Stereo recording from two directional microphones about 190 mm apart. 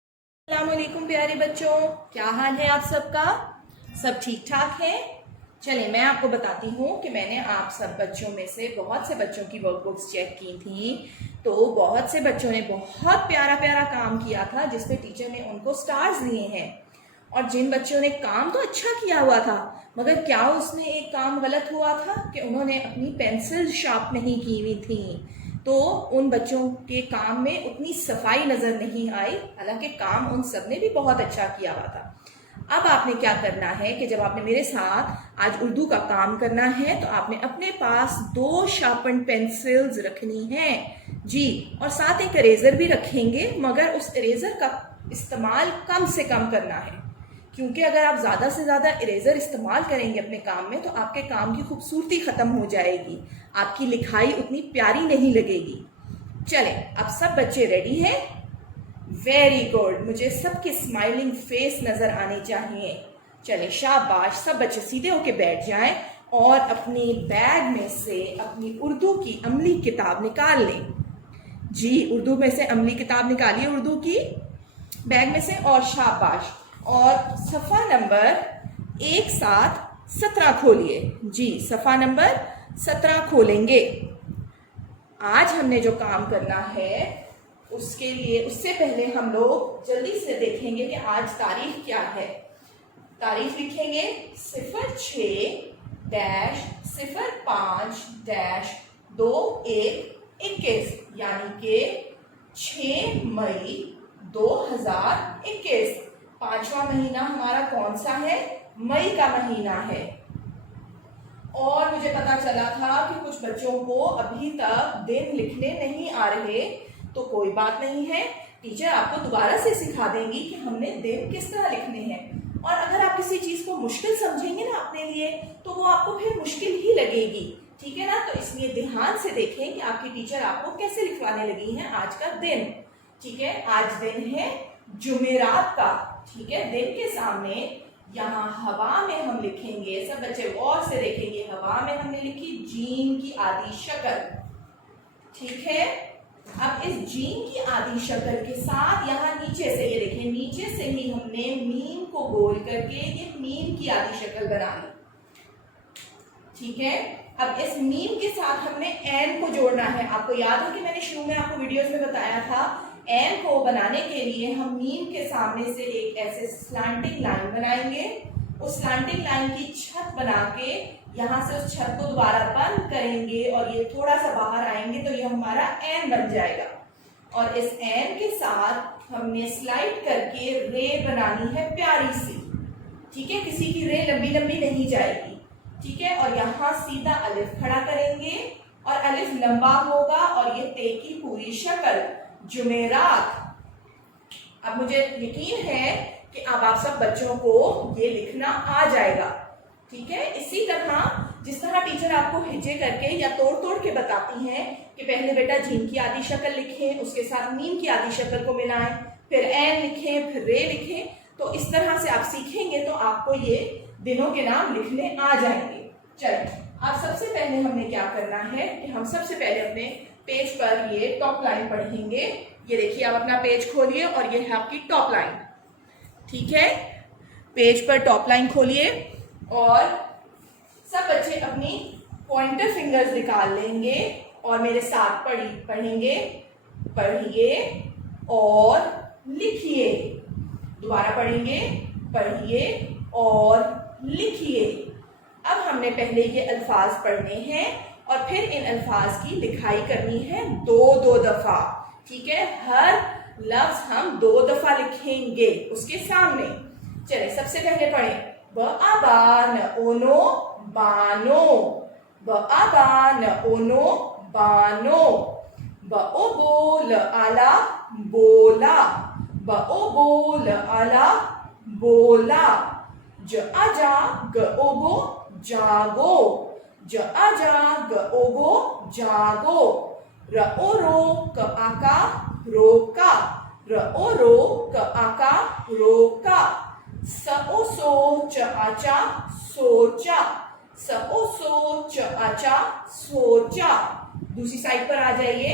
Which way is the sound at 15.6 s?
55° right (ahead or behind).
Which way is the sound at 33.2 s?
55° right (ahead or behind).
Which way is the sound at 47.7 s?
55° right (ahead or behind).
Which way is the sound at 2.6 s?
25° right (ahead or behind).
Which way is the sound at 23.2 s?
55° right (ahead or behind).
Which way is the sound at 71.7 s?
65° right (ahead or behind).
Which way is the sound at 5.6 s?
65° right (ahead or behind).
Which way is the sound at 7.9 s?
55° right (ahead or behind).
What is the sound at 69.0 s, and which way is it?
A woman's voice, 60° right (ahead or behind).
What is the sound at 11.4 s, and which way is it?
A woman's voice, 65° right (ahead or behind).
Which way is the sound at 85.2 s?
65° right (ahead or behind).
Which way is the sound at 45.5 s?
55° right (ahead or behind).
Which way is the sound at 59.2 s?
55° right (ahead or behind).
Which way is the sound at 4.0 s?
35° right (ahead or behind).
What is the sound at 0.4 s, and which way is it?
A woman's voice, 30° right (ahead or behind).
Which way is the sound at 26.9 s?
60° right (ahead or behind).